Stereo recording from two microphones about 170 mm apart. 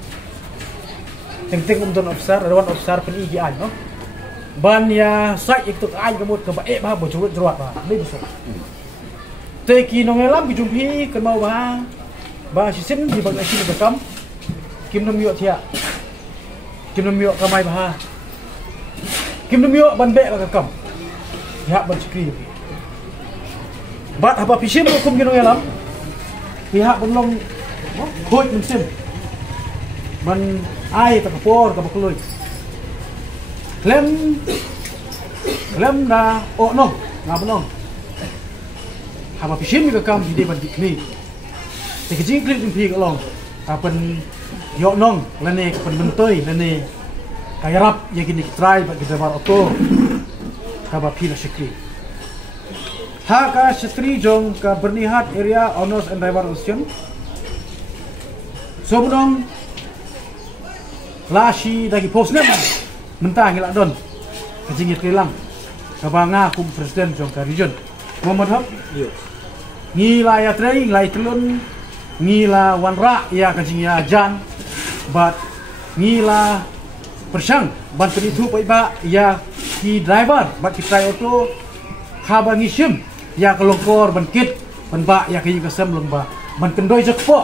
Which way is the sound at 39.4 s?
5° right (ahead or behind).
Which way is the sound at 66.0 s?
5° right (ahead or behind).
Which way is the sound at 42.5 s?
Centre (ahead or behind).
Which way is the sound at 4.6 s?
10° right (ahead or behind).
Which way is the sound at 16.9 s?
5° right (ahead or behind).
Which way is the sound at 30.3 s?
5° right (ahead or behind).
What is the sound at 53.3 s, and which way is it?
A man's voice, 5° right (ahead or behind).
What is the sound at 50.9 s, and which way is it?
A man's voice, 5° right (ahead or behind).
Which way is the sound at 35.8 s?
5° right (ahead or behind).